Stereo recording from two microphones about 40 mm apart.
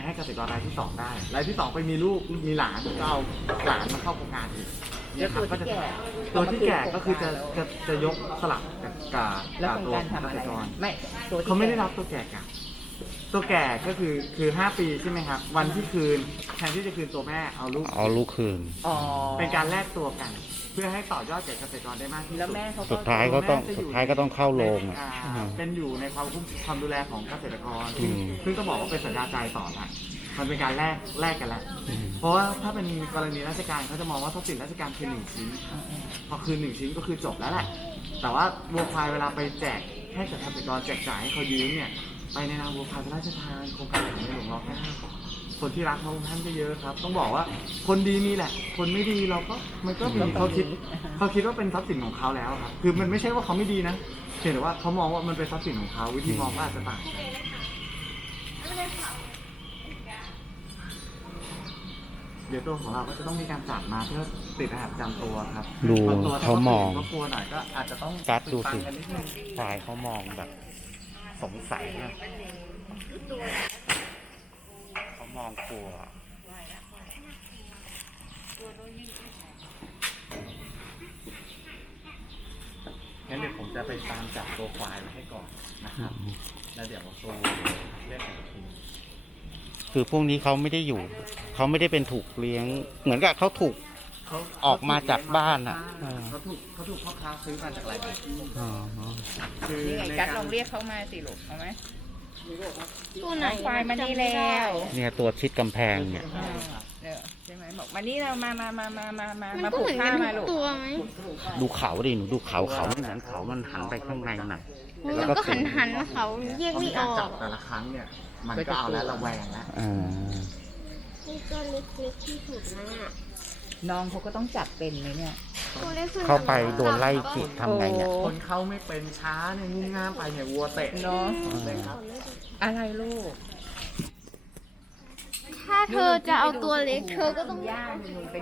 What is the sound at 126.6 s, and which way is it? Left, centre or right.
A woman's voice, centre.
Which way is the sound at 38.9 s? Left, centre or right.
Centre.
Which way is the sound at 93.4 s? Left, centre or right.
Centre.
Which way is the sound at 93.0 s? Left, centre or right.
Right.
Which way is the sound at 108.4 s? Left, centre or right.
Right.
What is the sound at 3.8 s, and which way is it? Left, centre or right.
Speech, centre.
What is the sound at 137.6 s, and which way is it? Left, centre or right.
A woman's voice, centre.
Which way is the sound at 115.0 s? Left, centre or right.
Centre.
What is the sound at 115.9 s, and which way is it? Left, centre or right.
A woman's voice, centre.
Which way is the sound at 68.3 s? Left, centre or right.
Centre.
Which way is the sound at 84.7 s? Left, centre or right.
Right.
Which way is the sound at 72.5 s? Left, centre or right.
Centre.